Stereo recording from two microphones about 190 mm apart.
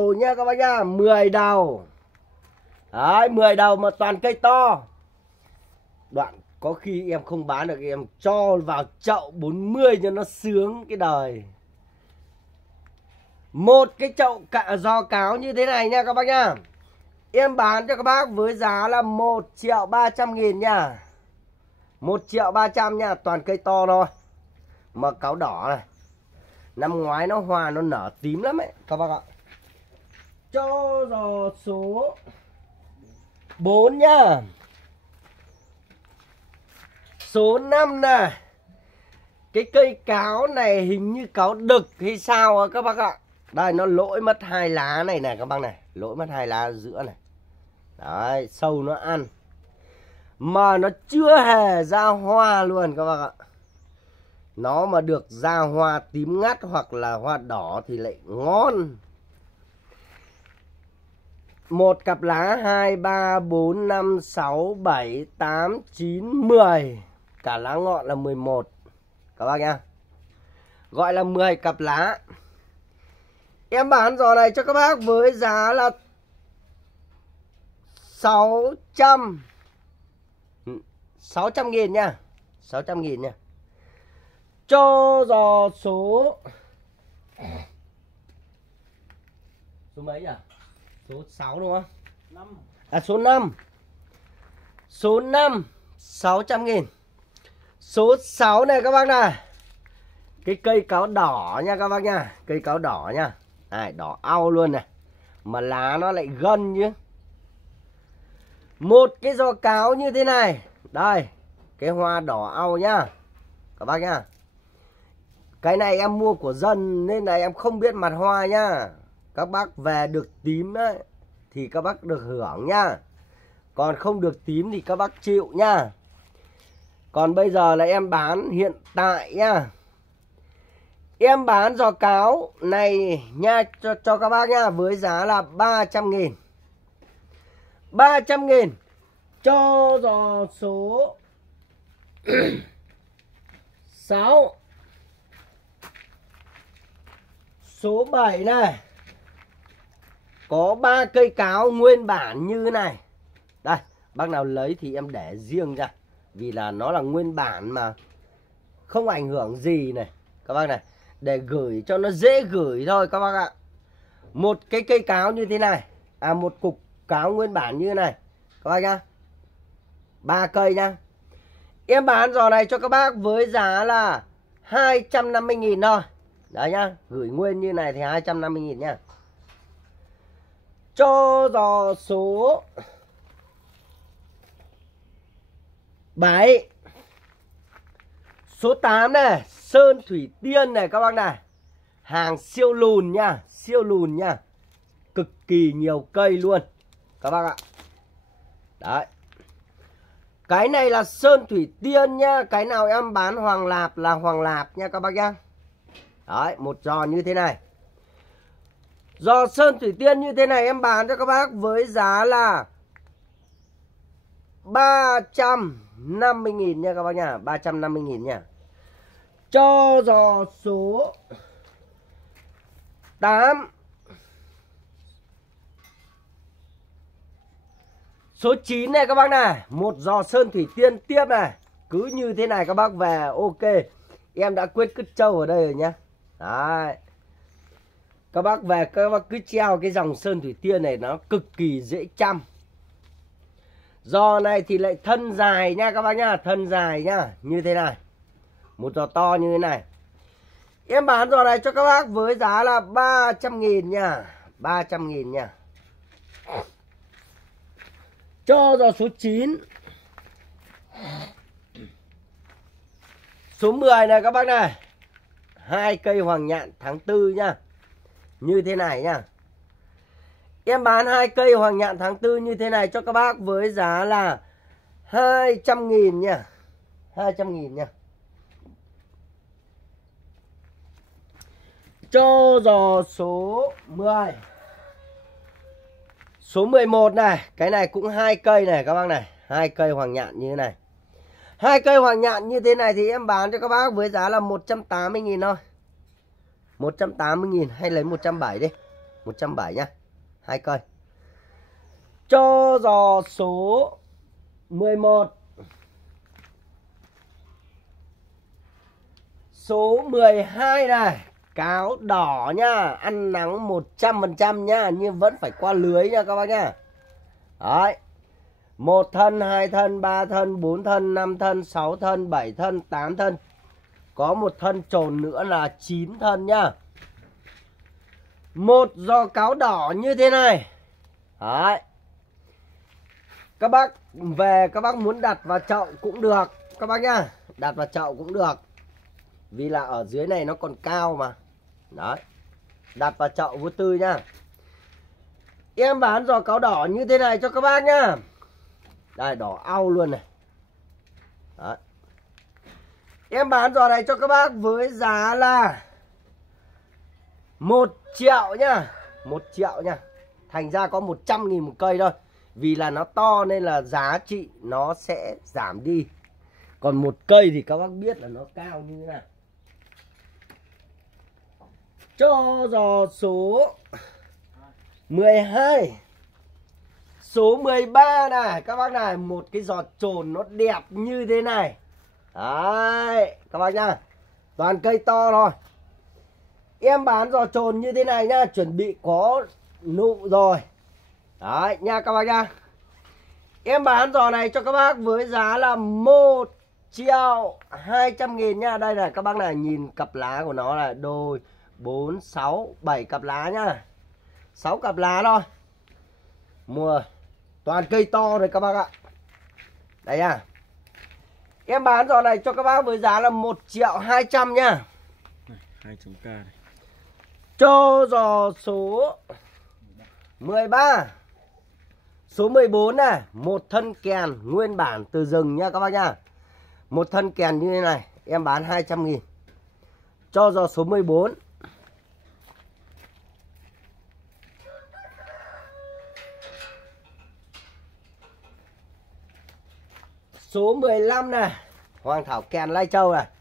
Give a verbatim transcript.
nha các bác nhá, mười đầu. Đấy, mười đầu mà toàn cây to. Đoạn có khi em không bán được em cho vào chậu bốn mươi cho nó sướng cái đời. Một cái chậu cạ giò cáo như thế này nha các bác nhá, em bán cho các bác với giá là một triệu ba trăm nghìn nha. Một triệu ba trăm nha, toàn cây to thôi. Mà cáo đỏ này, năm ngoái nó hoa nó nở tím lắm ấy các bác ạ. Cho giò số bốn nhá. Số năm này. Cái cây cáo này hình như cáo đực hay sao à các bác ạ. Đây nó lỗi mất hai lá này này các bác này. Lỗi mất hai lá giữa này. Đấy, sâu nó ăn. Mà nó chưa hề ra hoa luôn các bác ạ. Nó mà được ra hoa tím ngắt hoặc là hoa đỏ thì lại ngon. Một cặp lá hai, ba, bốn, năm, sáu, bảy, tám, chín, mười. Cả lá ngọn là mười một. Các bác nhá. Gọi là mười cặp lá. Em bán giò này cho các bác với giá là sáu trăm nghìn nha. sáu trăm nghìn nha. Cho giò số số mấy nhỉ? Số sáu đúng không? năm. À số năm. Số năm sáu trăm nghìn. Số sáu này các bác này. Cái cây cáo đỏ nha các bác nha. Cây cáo đỏ nha. Này, đỏ au luôn này. Mà lá nó lại gân chứ. Một cái giò cáo như thế này. Đây. Cái hoa đỏ au nhá. Các bác nhá. Cái này em mua của dân nên là em không biết mặt hoa nhá. Các bác về được tím ấy, thì các bác được hưởng nhá. Còn không được tím thì các bác chịu nhá. Còn bây giờ là em bán hiện tại nhá. Em bán giò cáo này nha cho, cho các bác nhá. Với giá là ba trăm nghìn. ba trăm nghìn. Cho giò số sáu. Số bảy này. Có ba cây cáo nguyên bản như này. Đây, bác nào lấy thì em để riêng ra. Vì là nó là nguyên bản mà không ảnh hưởng gì này. Các bác này, để gửi cho nó dễ gửi thôi các bác ạ. Một cái cây cáo như thế này. À một cục cáo nguyên bản như thế này. Các bác nhá. Ba cây nhá. Em bán giò này cho các bác với giá là hai trăm năm mươi nghìn thôi. Đấy nhá, gửi nguyên như này thì hai trăm năm mươi nghìn nhá. Cho giò số bảy. Số tám này, Sơn Thủy Tiên này các bác này. Hàng siêu lùn nha, siêu lùn nha. Cực kỳ nhiều cây luôn các bác ạ. Đấy. Cái này là Sơn Thủy Tiên nhá. Cái nào em bán Hoàng Lạp là Hoàng Lạp nha các bác nhá. Đấy, một giò như thế này. Giò Sơn Thủy Tiên như thế này em bán cho các bác với giá là ba trăm năm mươi nghìn nha các bác nha. ba trăm năm mươi nghìn nha. Cho giò số tám. Số chín này các bác này. Một giò Sơn Thủy Tiên tiếp này. Cứ như thế này các bác về ok. Em đã quyết cứt trâu ở đây rồi nhá. Đấy. Các bác về các bác cứ treo cái dòng sơn thủy tiên này nó cực kỳ dễ chăm. Giò này thì lại thân dài nha các bác nhá, thân dài nhá, như thế này. Một giò to như thế này. Em bán giò này cho các bác với giá là ba trăm nghìn nha, ba trăm nghìn nha. Cho giò số chín. Số mười này các bác này. Hai cây hoàng nhạn tháng tư nha. Như thế này nha. Em bán hai cây hoàng nhạn tháng tư như thế này cho các bác với giá là hai trăm nghìn nha. hai trăm nghìn nha. Cho giò số mười. Số mười một này, cái này cũng hai cây này các bác này, hai cây hoàng nhạn như thế này. Hai cây hoàng nhạn như thế này thì em bán cho các bác với giá là một trăm tám mươi nghìn thôi. một trăm tám mươi nghìn hay lấy một trăm bảy mươi đi. một trăm bảy mươi nhá. Hai cây. Cho giò số mười một. Số mười hai này, cáo đỏ nha, ăn nắng một trăm phần trăm nhá, nhưng vẫn phải qua lưới nha các bác nhá. Đấy. Một thân, hai thân, ba thân, bốn thân, năm thân, sáu thân, bảy thân, tám thân. Có một thân trồn nữa là chín thân nhá. Một giò cáo đỏ như thế này. Đấy. Các bác về các bác muốn đặt vào chậu cũng được các bác nhá. Đặt vào chậu cũng được. Vì là ở dưới này nó còn cao mà. Đấy. Đặt vào chậu vô tư nhá. Em bán giò cáo đỏ như thế này cho các bác nhá. Đây, đỏ au luôn này. Đấy. Em bán giò này cho các bác với giá là một triệu nhá. Một triệu nhá. Thành ra có một trăm nghìn một cây thôi. Vì là nó to nên là giá trị nó sẽ giảm đi. Còn một cây thì các bác biết là nó cao như thế nào. Cho giò số mười hai. Số mười ba này các bác này, một cái giò trồn nó đẹp như thế này. Đấy, các bác nhá. Toàn cây to thôi. Em bán giò trồn như thế này nhá, chuẩn bị có nụ rồi. Đấy nha các bác nhá. Em bán giò này cho các bác với giá là một triệu hai trăm nghìn nha. Đây này các bác này, nhìn cặp lá của nó là đôi bốn, sáu, bảy cặp lá nhá. sáu cặp lá thôi. Mùa toàn cây to rồi các bác ạ. Đây nha. Em bán giò này cho các bác với giá là một triệu hai trăm nha. hai chấm K này. Cho giò số mười ba. Số mười bốn này, một thân kèn nguyên bản từ rừng nha các bác nha. Một thân kèn như thế này, em bán hai trăm nghìn. Cho giò số mười bốn. Số mười lăm này, hoàng thảo kèn Lai Châu này.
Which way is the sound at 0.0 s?
15° left (ahead or behind).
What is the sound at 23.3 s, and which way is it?
Speech, 15° left (ahead or behind).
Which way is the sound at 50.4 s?
5° left (ahead or behind).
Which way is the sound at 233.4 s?
10° left (ahead or behind).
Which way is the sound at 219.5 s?
30° right (ahead or behind).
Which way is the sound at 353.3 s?
10° left (ahead or behind).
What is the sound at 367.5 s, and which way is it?
Speech, 55° right (ahead or behind).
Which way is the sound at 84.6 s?
5° right (ahead or behind).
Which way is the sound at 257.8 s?
60° right (ahead or behind).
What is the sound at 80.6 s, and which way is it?
Speech, 5° right (ahead or behind).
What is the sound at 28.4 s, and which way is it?
Speech, 10° right (ahead or behind).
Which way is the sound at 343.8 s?
15° left (ahead or behind).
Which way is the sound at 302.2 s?
10° right (ahead or behind).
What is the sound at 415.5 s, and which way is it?
Speech, 60° right (ahead or behind).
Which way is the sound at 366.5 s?
15° right (ahead or behind).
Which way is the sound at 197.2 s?
5° right (ahead or behind).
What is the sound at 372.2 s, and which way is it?
Speech, 60° right (ahead or behind).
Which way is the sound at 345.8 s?
20° left (ahead or behind).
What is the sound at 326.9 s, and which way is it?
Walk, 60° right (ahead or behind).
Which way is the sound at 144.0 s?
65° right (ahead or behind).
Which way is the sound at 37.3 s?
5° left (ahead or behind).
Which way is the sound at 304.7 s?
50° right (ahead or behind).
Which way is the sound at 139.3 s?
40° right (ahead or behind).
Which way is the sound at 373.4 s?
55° right (ahead or behind).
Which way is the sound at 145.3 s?
60° right (ahead or behind).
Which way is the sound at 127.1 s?
10° right (ahead or behind).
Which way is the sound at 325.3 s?
25° left (ahead or behind).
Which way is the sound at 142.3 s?
55° right (ahead or behind).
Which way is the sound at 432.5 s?
25° right (ahead or behind).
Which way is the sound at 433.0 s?
40° right (ahead or behind).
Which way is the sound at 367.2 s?
35° right (ahead or behind).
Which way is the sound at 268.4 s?
15° left (ahead or behind).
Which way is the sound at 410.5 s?
55° right (ahead or behind).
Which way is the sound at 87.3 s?
55° right (ahead or behind).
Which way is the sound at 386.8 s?
15° right (ahead or behind).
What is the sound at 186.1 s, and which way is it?
Speech, 35° right (ahead or behind).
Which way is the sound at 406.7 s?
25° left (ahead or behind).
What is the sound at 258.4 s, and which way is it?
Speech, 40° right (ahead or behind).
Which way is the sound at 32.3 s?
50° right (ahead or behind).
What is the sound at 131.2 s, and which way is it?
Speech, 10° right (ahead or behind).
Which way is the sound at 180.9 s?
Centre (ahead or behind).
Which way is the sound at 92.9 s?
40° right (ahead or behind).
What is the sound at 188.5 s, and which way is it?
Speech, 10° left (ahead or behind).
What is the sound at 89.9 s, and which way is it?
Speech, 55° right (ahead or behind).